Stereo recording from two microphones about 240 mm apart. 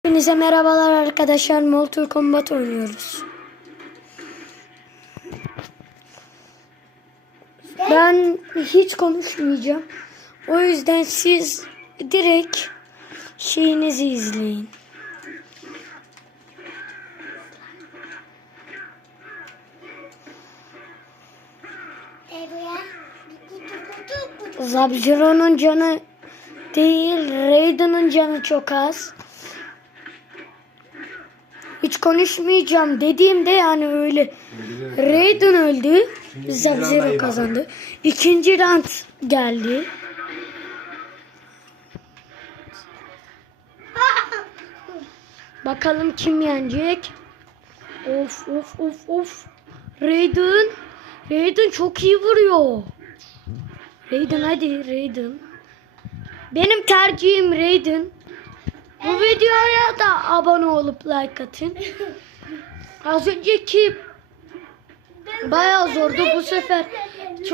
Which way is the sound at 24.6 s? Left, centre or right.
Centre.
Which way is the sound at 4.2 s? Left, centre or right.
Centre.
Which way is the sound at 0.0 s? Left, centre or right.
Centre.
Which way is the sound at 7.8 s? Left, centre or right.
Centre.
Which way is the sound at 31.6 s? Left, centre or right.
Centre.